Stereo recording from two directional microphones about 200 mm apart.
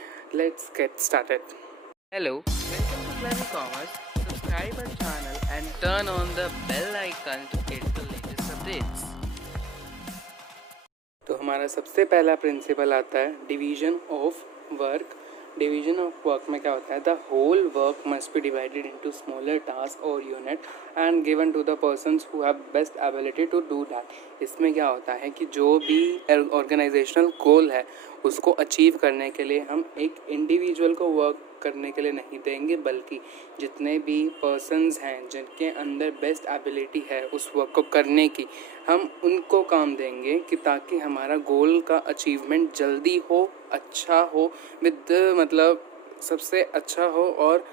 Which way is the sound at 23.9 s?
35° right (ahead or behind).